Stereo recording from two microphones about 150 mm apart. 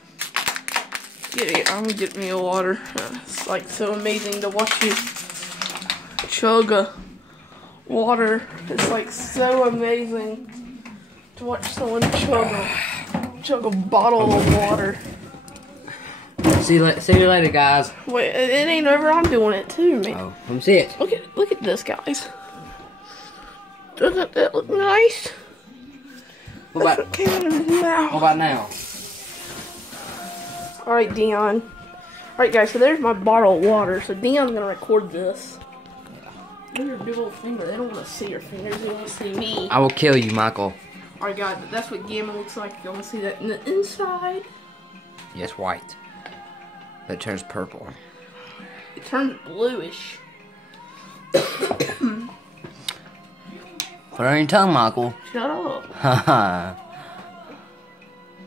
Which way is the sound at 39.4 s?
10° right (ahead or behind).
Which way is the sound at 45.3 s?
Centre (ahead or behind).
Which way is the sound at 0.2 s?
5° right (ahead or behind).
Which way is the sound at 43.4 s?
35° left (ahead or behind).